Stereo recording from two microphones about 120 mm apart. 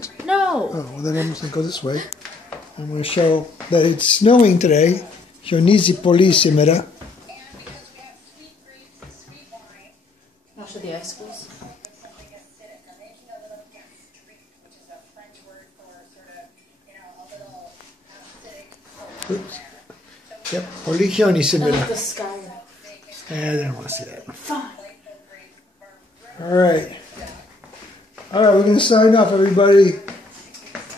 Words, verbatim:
No. Oh, well then I'm going to go this way. I'm going to show that it's snowing today. Ionisi Polissimera. I'll show the icicles. Oops. Yep, Polissimera. Like the sky. I don't want to see that. Fine. All right. All right, we're going to sign off, everybody.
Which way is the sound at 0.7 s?
25° left (ahead or behind).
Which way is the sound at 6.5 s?
60° left (ahead or behind).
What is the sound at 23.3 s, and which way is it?
Speech, 10° right (ahead or behind).